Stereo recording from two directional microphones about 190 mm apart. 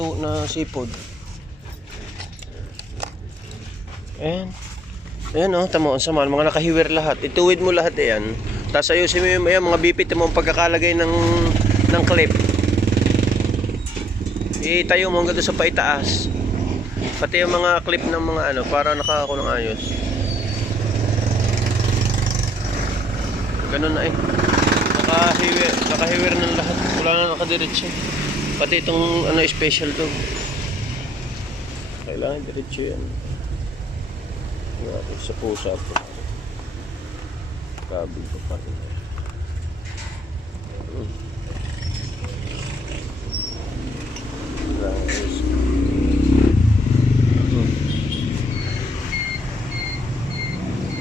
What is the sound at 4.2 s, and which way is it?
Speech, 10° right (ahead or behind).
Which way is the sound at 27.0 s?
35° right (ahead or behind).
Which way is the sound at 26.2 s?
15° right (ahead or behind).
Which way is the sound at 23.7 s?
15° right (ahead or behind).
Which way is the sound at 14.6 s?
10° right (ahead or behind).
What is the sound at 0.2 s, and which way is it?
Speech, 15° right (ahead or behind).